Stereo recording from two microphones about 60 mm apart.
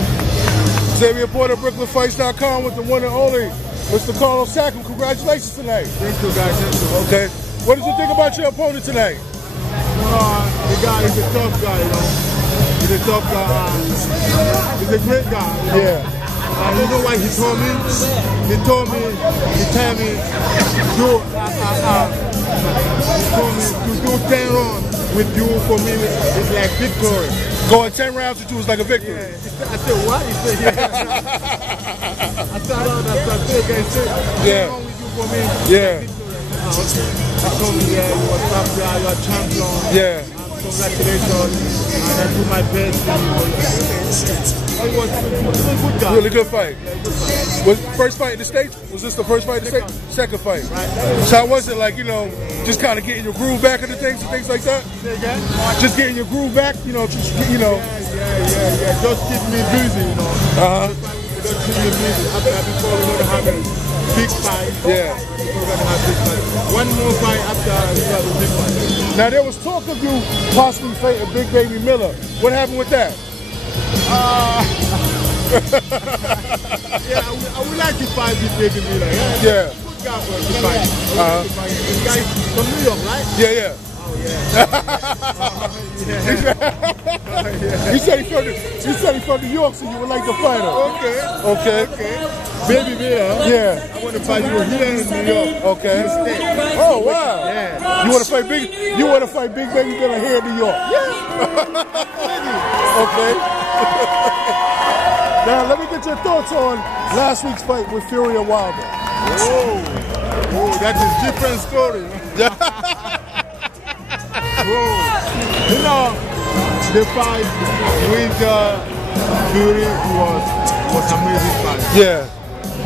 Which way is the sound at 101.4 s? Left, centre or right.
Left.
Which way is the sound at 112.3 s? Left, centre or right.
Centre.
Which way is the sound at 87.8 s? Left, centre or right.
Left.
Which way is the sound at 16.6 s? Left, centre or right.
Centre.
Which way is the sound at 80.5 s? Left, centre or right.
Centre.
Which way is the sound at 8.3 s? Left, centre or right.
Left.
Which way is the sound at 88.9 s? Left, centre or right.
Left.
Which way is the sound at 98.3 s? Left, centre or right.
Left.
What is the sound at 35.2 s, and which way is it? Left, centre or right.
Speech, centre.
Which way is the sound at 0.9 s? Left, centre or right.
Left.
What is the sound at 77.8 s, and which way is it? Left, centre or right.
Speech, centre.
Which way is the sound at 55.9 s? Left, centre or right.
Left.